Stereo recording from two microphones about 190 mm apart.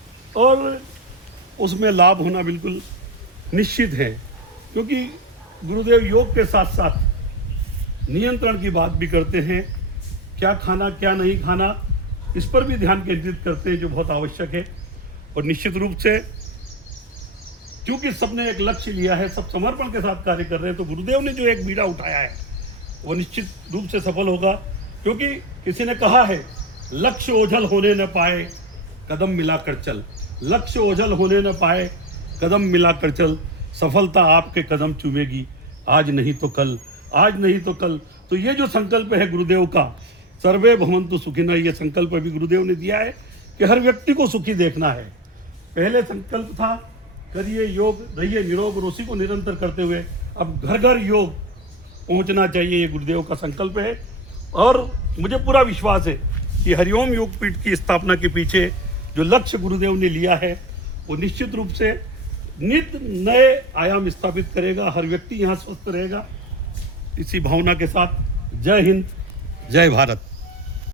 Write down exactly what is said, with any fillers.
और उसमें लाभ होना बिल्कुल निश्चित है, क्योंकि गुरुदेव योग के साथ साथ नियंत्रण की बात भी करते हैं। क्या खाना क्या नहीं खाना, इस पर भी ध्यान केंद्रित करते हैं, जो बहुत आवश्यक है। और निश्चित रूप से क्योंकि सबने एक लक्ष्य लिया है, सब समर्पण के साथ कार्य कर रहे हैं, तो गुरुदेव ने जो एक बीड़ा उठाया है वो निश्चित रूप से सफल होगा। क्योंकि किसी ने कहा है, लक्ष्य ओझल होने न पाए कदम मिलाकर चल, लक्ष्य ओझल होने न पाए कदम मिलाकर चल, सफलता आपके कदम चूमेगी आज नहीं तो कल, आज नहीं तो कल। तो ये जो संकल्प है गुरुदेव का, सर्वे भवन्तु सुखिनः, ये संकल्प भी गुरुदेव ने दिया है कि हर व्यक्ति को सुखी देखना है। पहले संकल्प था करिए योग, रहिए निरोग, और उसी को निरंतर करते हुए अब घर घर योग पहुंचना चाहिए, ये गुरुदेव का संकल्प है। और मुझे पूरा विश्वास है कि हरिओम योगपीठ की स्थापना के पीछे जो लक्ष्य गुरुदेव ने लिया है वो निश्चित रूप से नित्य नए आयाम स्थापित करेगा, हर व्यक्ति यहाँ स्वस्थ रहेगा। इसी भावना के साथ जय हिंद, जय भारत।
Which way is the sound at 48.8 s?
25° right (ahead or behind).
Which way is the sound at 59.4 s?
30° right (ahead or behind).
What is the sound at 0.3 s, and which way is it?
Speech, 40° right (ahead or behind).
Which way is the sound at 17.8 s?
65° right (ahead or behind).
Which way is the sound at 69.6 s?
65° right (ahead or behind).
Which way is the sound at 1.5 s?
60° right (ahead or behind).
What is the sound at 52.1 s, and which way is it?
A man's voice, 50° right (ahead or behind).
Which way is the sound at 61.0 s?
65° right (ahead or behind).